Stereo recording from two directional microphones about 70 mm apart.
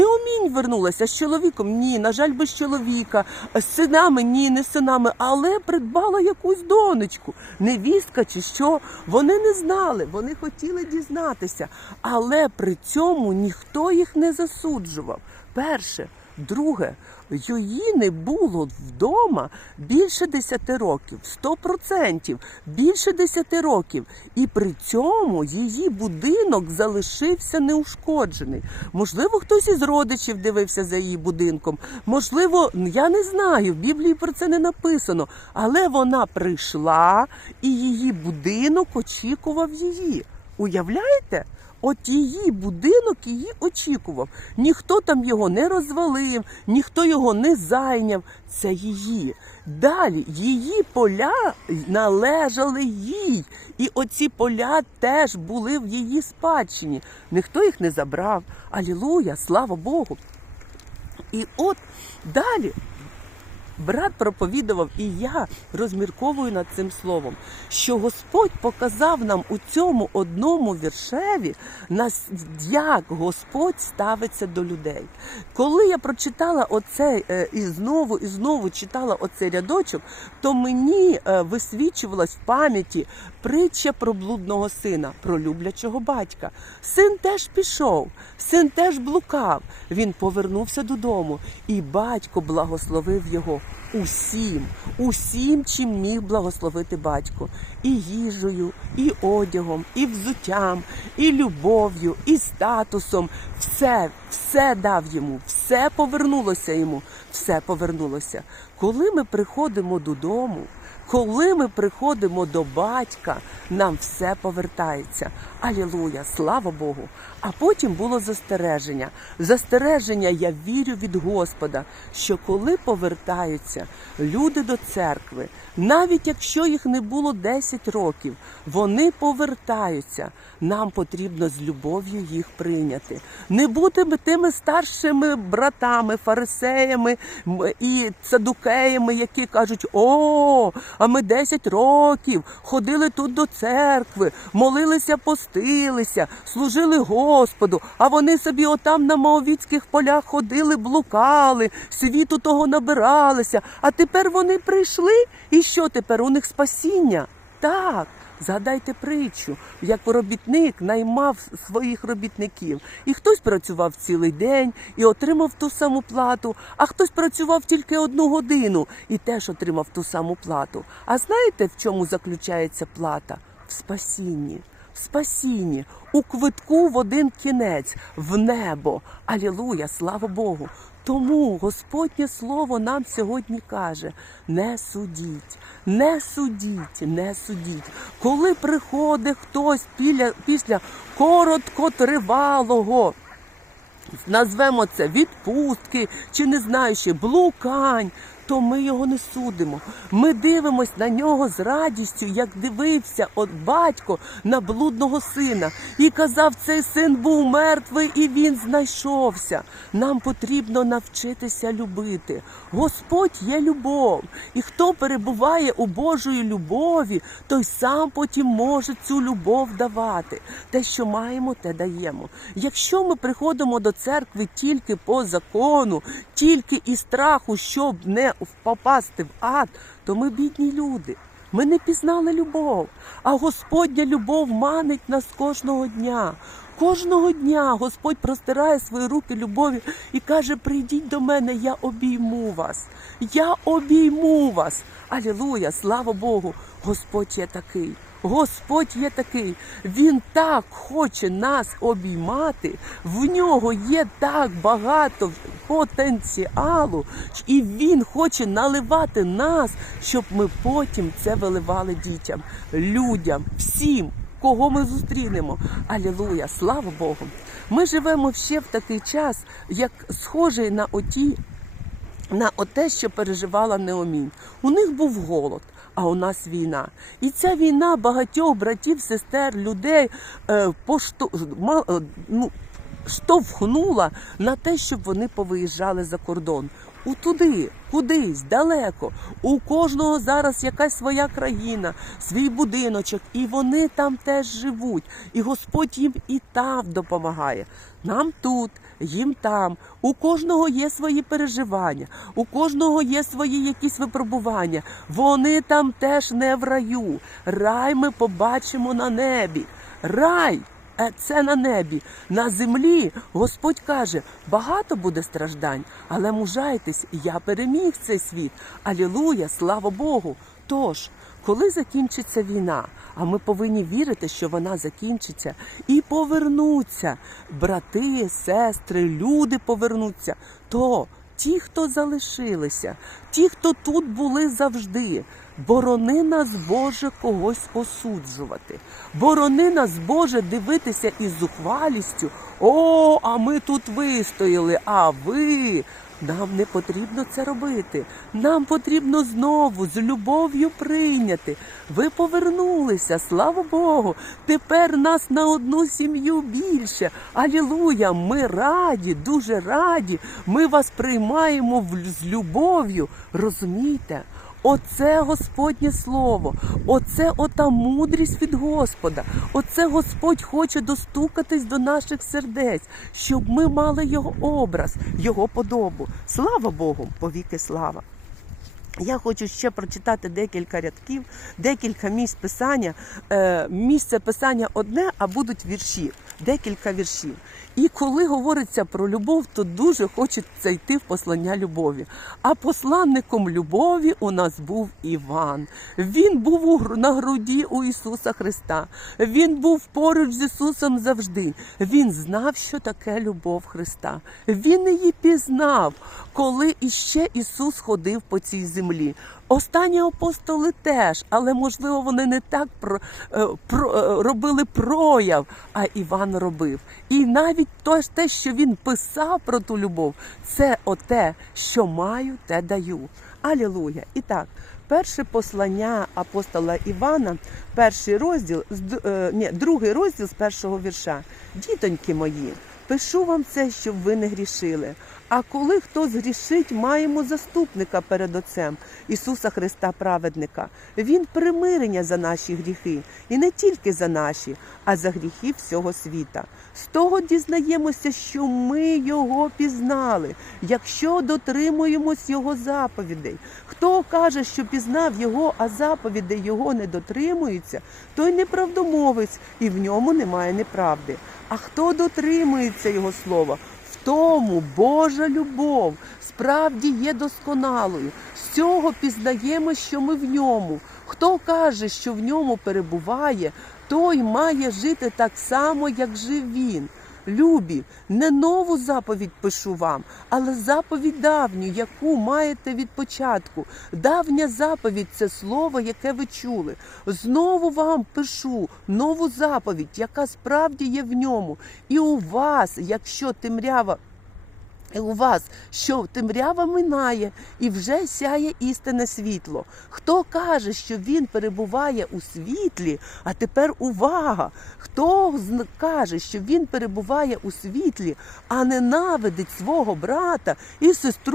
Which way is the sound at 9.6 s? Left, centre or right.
Centre.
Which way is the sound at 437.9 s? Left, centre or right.
Centre.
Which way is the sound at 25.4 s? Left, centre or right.
Right.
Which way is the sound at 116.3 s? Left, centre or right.
Right.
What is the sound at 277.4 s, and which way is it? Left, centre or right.
Speech, right.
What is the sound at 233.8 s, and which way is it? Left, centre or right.
Speech, right.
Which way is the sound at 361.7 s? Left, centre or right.
Right.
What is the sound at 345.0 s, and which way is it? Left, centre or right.
Speech, right.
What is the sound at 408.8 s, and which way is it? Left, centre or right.
Speech, right.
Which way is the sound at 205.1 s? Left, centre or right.
Right.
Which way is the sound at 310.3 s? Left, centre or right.
Right.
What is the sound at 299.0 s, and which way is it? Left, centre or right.
Speech, right.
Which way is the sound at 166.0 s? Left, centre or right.
Right.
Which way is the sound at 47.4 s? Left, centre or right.
Right.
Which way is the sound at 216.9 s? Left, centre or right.
Right.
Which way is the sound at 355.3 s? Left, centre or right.
Right.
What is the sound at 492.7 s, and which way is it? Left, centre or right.
Speech, right.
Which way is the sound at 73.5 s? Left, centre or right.
Right.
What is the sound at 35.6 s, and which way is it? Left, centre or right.
Speech, right.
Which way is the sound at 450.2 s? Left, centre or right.
Left.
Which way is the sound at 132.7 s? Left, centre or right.
Right.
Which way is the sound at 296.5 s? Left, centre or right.
Right.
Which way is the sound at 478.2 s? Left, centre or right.
Centre.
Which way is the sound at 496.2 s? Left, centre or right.
Right.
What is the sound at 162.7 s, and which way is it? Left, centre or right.
Speech, right.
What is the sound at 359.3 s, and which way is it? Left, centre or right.
Speech, right.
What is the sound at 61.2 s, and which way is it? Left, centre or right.
Speech, right.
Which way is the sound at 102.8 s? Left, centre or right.
Right.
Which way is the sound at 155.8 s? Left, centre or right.
Right.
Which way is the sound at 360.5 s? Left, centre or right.
Right.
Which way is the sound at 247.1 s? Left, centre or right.
Right.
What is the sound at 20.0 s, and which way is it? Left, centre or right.
Speech, right.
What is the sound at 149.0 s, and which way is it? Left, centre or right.
Speech, right.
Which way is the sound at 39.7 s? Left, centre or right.
Right.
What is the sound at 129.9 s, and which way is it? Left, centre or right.
Speech, right.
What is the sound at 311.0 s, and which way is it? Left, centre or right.
Speech, right.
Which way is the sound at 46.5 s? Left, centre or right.
Right.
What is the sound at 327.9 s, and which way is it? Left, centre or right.
Speech, right.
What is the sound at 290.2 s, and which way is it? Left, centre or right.
Speech, right.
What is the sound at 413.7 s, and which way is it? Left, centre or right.
Speech, right.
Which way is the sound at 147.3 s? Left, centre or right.
Right.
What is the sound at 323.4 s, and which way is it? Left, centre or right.
Speech, right.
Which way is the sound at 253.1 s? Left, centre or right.
Right.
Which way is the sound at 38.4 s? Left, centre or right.
Centre.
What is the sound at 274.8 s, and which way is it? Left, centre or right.
Speech, right.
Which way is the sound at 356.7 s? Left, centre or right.
Right.